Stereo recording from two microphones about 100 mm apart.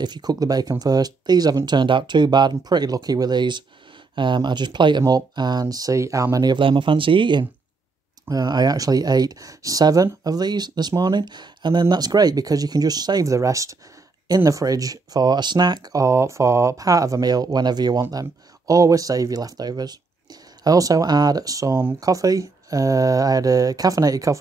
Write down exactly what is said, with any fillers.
if you cook the bacon first. These haven't turned out too bad. I'm pretty lucky with these. Um, I just plate them up and see how many of them I fancy eating. Uh, I actually ate seven of these this morning, and then that's great because you can just save the rest in the fridge for a snack or for part of a meal whenever you want them. Always save your leftovers. I also had some coffee. Uh, I had a caffeinated coffee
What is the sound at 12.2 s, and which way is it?
Speech, 40° right (ahead or behind).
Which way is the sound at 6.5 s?
55° right (ahead or behind).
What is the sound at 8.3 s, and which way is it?
Speech, 40° right (ahead or behind).